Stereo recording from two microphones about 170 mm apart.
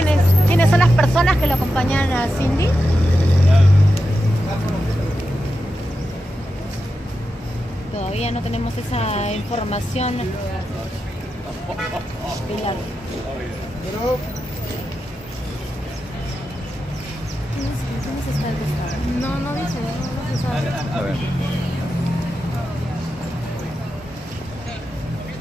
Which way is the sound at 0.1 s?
5° left (ahead or behind).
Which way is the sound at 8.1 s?
40° left (ahead or behind).